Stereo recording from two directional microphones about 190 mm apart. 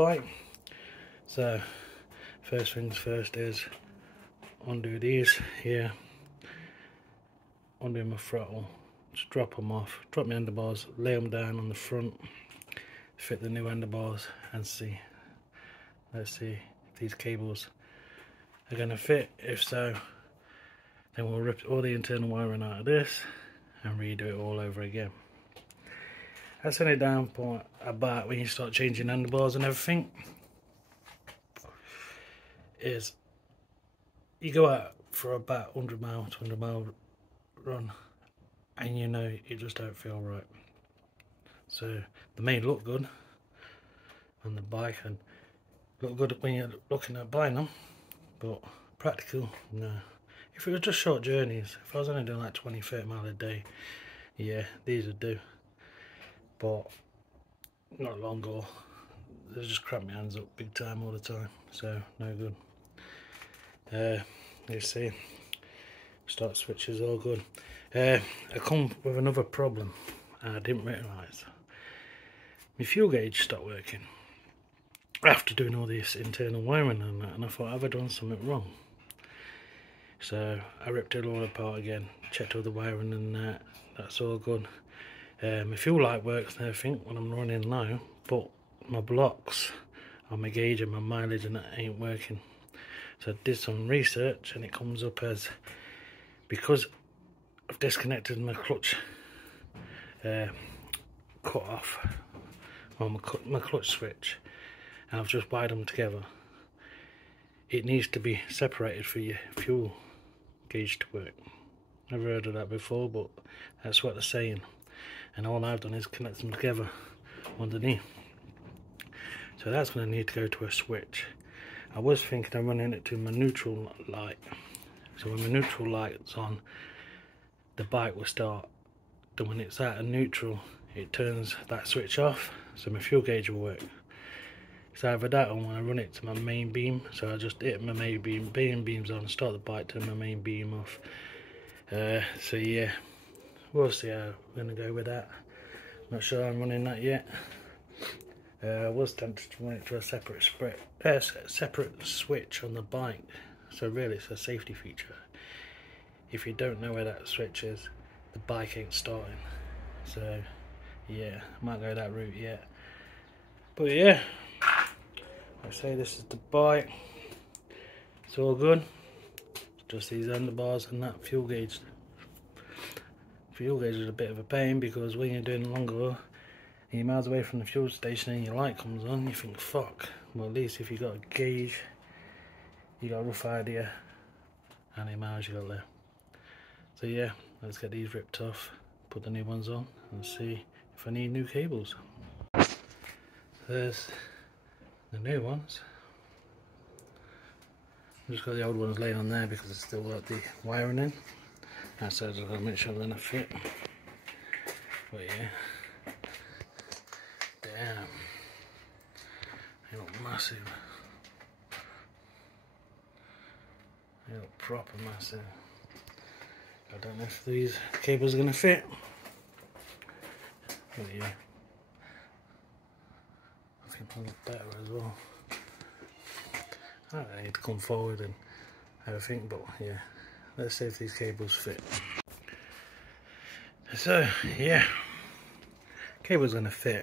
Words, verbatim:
Right, so first things first is undo these here, undo my throttle, just drop them off, drop my handlebars, lay them down on the front, fit the new handlebars and see, let's see if these cables are going to fit. If so, then we'll rip all the internal wiring out of this and redo it all over again. That's the only down point about when you start changing handlebars and everything, is you go out for about one hundred mile, two hundred mile run and you know you just don't feel right. So they may look good on the bike and look good when you're looking at buying them, but practical, no. If it was just short journeys, if I was only doing like twenty, thirty mile a day, yeah, these would do. But not long haul, they just cramp my hands up big time all the time, so no good. Uh, you see, start switch is all good. Uh, I come with another problem and I didn't realise. My fuel gauge stopped working after doing all this internal wiring and that, and I thought, have I done something wrong? So I ripped it all apart again, checked all the wiring and that, that's all good. Uh, my fuel light works and everything when I'm running low, but my blocks on my gauge and my mileage and that ain't working. So I did some research and it comes up as, because I've disconnected my clutch uh, cut off, or my, my clutch switch, and I've just wired them together, it needs to be separated for your fuel gauge to work. Never heard of that before, but that's what they're saying. And all I've done is connect them together underneath. So that's going to need to go to a switch. I was thinking of running it to my neutral light. So when my neutral light's on, the bike will start. Then when it's out of neutral, it turns that switch off, so my fuel gauge will work. It's either that or when I run it to my main beam, so I just hit my main beam, main beam's on, start the bike, turn my main beam off. Uh, so yeah. We'll see how we're going to go with that. Not sure I'm running that yet. Uh, I was tempted to run it to a separate spread, uh, separate switch on the bike. So really it's a safety feature. If you don't know where that switch is, the bike ain't starting. So yeah, I might go that route yet. But yeah, I say this is the bike. It's all good. Just these handlebars and that fuel gauge. Fuel gauge is a bit of a pain because when you're doing longer and you're miles away from the fuel station and your light comes on, you think, fuck. Well, at least if you got a gauge, you got a rough idea how many miles you got there. So yeah, let's get these ripped off, put the new ones on and see if I need new cables. There's the new ones. I've just got the old ones laying on there because it's still got the wiring in. That's so I've got to make sure they're gonna fit. But yeah. Damn. They look massive. They look proper massive. I don't know if these cables are gonna fit. But yeah. I think they'll look better as well. I don't need to come forward and everything, but yeah. Let's see if these cables fit. So yeah, cable's gonna fit.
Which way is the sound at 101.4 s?
10° left (ahead or behind).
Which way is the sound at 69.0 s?
15° left (ahead or behind).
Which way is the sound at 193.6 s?
5° left (ahead or behind).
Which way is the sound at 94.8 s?
5° left (ahead or behind).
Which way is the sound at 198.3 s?
5° left (ahead or behind).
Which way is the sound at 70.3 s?
10° left (ahead or behind).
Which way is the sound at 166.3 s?
10° left (ahead or behind).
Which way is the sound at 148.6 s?
15° right (ahead or behind).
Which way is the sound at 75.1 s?
Centre (ahead or behind).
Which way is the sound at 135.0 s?
5° left (ahead or behind).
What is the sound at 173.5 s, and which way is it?
Speech, centre (ahead or behind).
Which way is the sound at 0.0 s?
10° left (ahead or behind).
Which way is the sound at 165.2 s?
10° left (ahead or behind).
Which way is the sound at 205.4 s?
30° left (ahead or behind).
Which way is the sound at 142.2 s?
5° right (ahead or behind).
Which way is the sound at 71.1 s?
5° left (ahead or behind).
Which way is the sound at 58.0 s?
Centre (ahead or behind).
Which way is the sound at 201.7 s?
30° left (ahead or behind).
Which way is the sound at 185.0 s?
Centre (ahead or behind).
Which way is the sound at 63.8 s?
Centre (ahead or behind).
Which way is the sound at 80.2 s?
Centre (ahead or behind).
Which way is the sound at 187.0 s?
Centre (ahead or behind).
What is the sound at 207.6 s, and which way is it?
Finger snapping, 20° left (ahead or behind).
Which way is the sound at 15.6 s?
5° left (ahead or behind).